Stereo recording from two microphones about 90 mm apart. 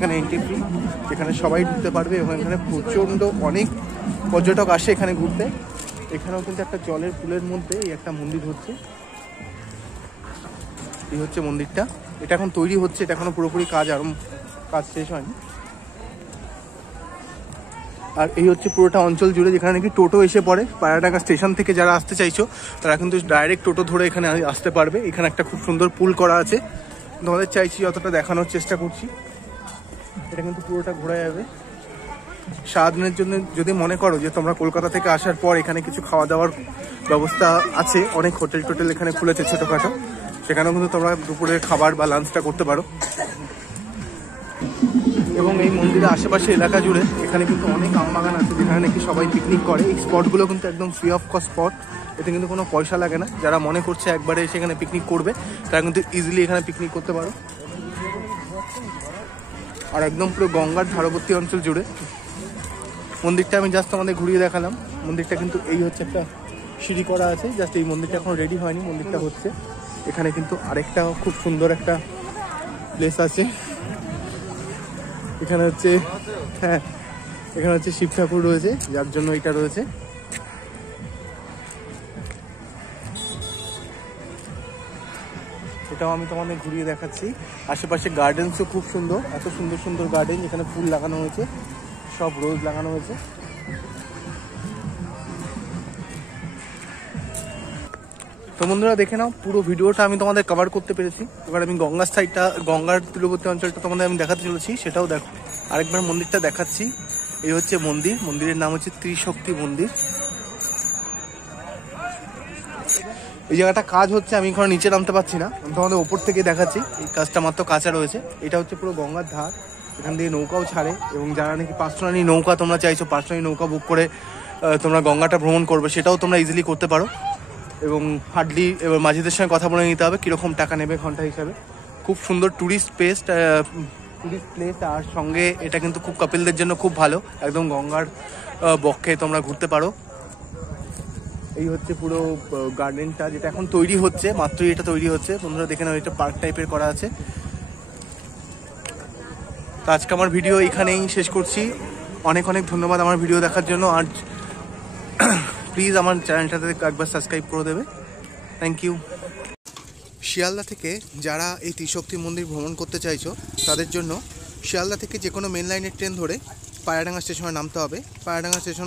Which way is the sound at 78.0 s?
55° left (ahead or behind).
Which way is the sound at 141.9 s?
25° right (ahead or behind).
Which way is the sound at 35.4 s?
25° left (ahead or behind).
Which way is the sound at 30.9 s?
15° left (ahead or behind).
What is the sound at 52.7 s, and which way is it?
Speech, 15° right (ahead or behind).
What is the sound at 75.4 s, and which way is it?
Speech, 55° left (ahead or behind).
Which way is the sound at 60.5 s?
5° right (ahead or behind).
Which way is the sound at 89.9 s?
60° left (ahead or behind).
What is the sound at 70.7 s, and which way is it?
Speech, 25° left (ahead or behind).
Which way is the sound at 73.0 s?
55° left (ahead or behind).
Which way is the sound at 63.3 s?
10° right (ahead or behind).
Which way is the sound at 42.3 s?
20° left (ahead or behind).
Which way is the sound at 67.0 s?
90° left.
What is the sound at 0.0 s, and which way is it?
Speech, 5° left (ahead or behind).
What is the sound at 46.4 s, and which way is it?
Speech, 15° right (ahead or behind).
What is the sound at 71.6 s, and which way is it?
Speech, 40° left (ahead or behind).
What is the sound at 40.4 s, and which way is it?
Speech, 25° left (ahead or behind).